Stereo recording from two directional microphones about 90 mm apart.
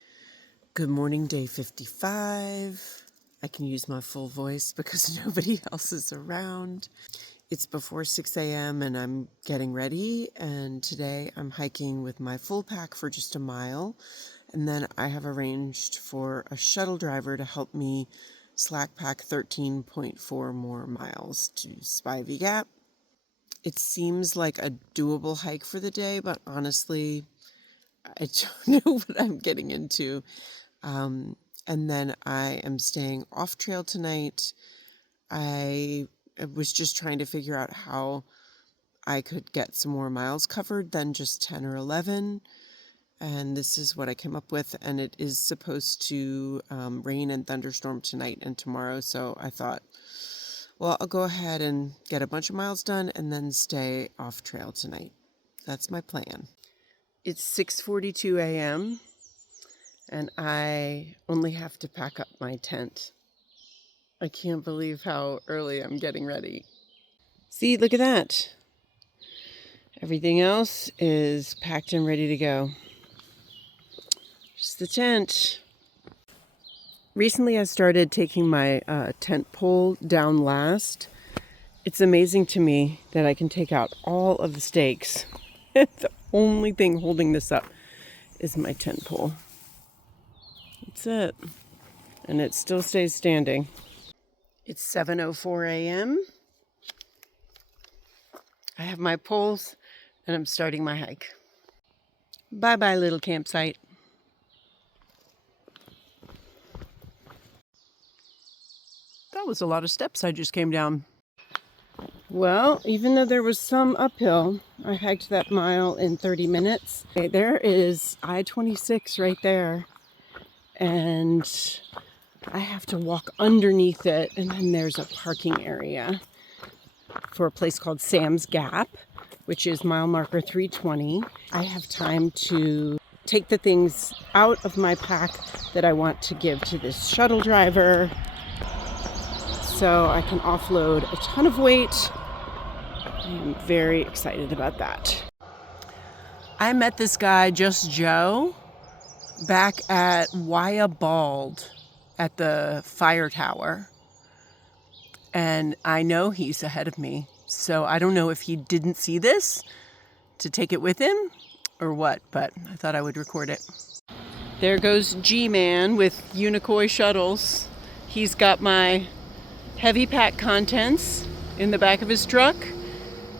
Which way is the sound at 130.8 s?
35° left (ahead or behind).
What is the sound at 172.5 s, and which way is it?
Vehicle, 15° left (ahead or behind).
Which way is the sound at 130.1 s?
45° left (ahead or behind).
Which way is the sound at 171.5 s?
15° left (ahead or behind).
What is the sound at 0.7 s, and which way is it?
Speech, 45° left (ahead or behind).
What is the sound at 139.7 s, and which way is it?
Speech, 50° left (ahead or behind).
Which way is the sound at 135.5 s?
50° left (ahead or behind).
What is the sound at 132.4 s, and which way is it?
Speech, 55° left (ahead or behind).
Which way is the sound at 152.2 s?
15° left (ahead or behind).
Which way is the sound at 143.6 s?
25° left (ahead or behind).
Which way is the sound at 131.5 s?
50° left (ahead or behind).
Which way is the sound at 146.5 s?
20° left (ahead or behind).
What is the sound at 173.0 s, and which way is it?
Vehicle, 35° left (ahead or behind).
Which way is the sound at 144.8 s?
35° left (ahead or behind).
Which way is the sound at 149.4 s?
15° left (ahead or behind).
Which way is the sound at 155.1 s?
20° left (ahead or behind).